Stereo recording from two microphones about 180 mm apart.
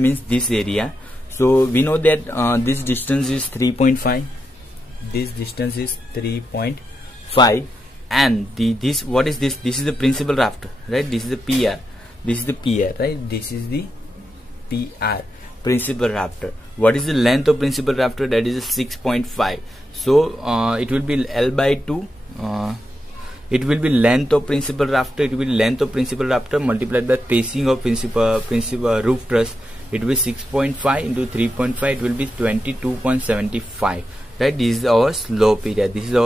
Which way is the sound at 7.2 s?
20° left (ahead or behind).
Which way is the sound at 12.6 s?
40° left (ahead or behind).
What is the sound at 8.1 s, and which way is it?
Speech, centre (ahead or behind).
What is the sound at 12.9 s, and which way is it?
Speech, 60° left (ahead or behind).